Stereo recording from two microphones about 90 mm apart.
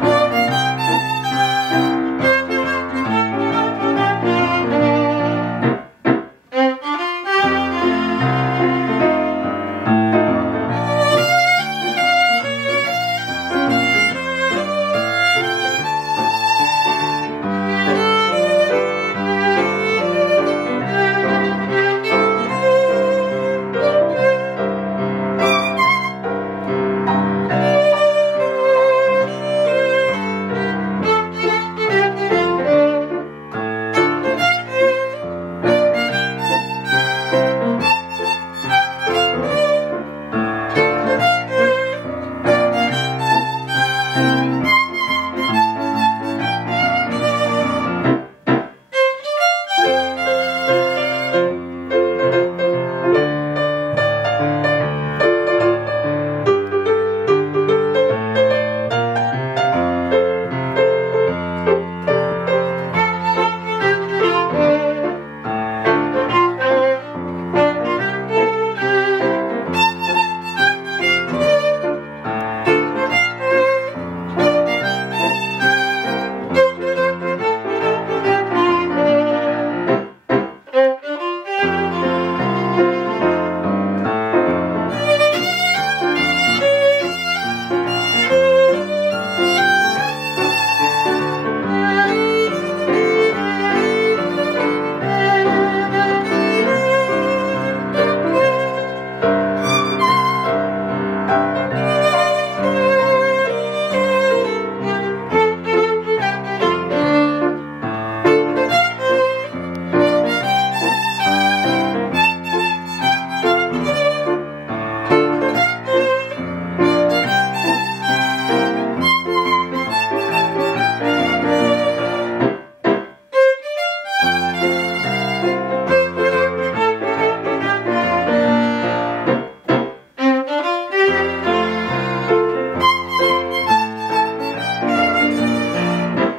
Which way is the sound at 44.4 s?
Centre (ahead or behind).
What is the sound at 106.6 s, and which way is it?
Music, centre (ahead or behind).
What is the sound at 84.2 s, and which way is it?
Music, 20° left (ahead or behind).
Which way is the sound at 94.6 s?
Centre (ahead or behind).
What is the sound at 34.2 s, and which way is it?
Music, centre (ahead or behind).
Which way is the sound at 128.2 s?
5° left (ahead or behind).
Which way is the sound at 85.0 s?
Centre (ahead or behind).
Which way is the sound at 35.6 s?
5° right (ahead or behind).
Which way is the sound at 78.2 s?
Centre (ahead or behind).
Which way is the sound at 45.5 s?
Centre (ahead or behind).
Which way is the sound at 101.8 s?
5° right (ahead or behind).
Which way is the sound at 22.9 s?
Centre (ahead or behind).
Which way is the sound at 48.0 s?
25° left (ahead or behind).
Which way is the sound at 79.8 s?
20° left (ahead or behind).